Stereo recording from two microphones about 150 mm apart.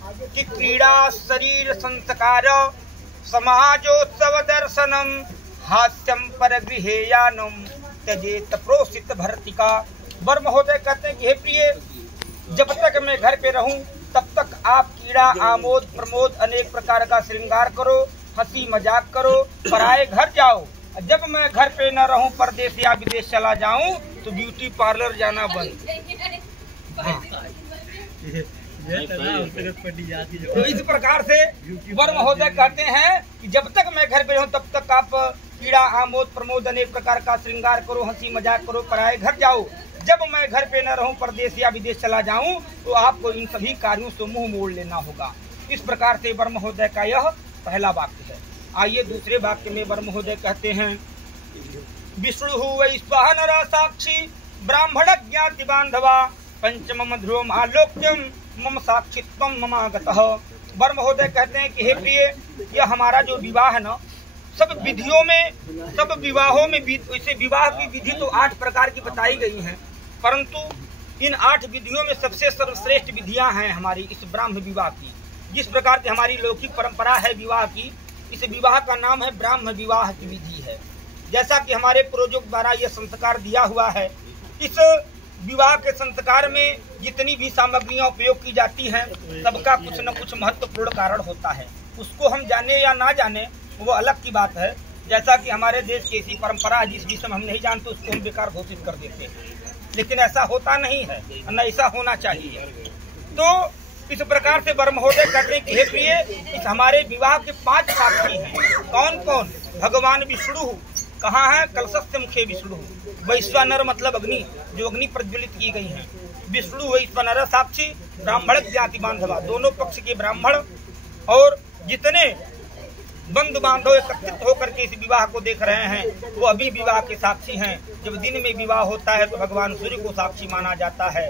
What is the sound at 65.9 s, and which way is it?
A man's voice, centre (ahead or behind).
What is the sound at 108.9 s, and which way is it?
Speech, 15° right (ahead or behind).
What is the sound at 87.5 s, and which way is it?
Speech, 20° right (ahead or behind).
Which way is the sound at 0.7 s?
40° right (ahead or behind).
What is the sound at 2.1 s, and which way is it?
Speech, 15° right (ahead or behind).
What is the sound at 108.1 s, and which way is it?
Speech, 60° right (ahead or behind).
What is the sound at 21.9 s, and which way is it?
Speech, 5° right (ahead or behind).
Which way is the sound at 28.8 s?
90° right.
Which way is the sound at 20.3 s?
5° left (ahead or behind).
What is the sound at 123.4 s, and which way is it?
A man's voice, 15° right (ahead or behind).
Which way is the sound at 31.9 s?
30° right (ahead or behind).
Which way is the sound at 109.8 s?
20° right (ahead or behind).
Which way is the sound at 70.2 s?
Centre (ahead or behind).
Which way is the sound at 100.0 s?
20° right (ahead or behind).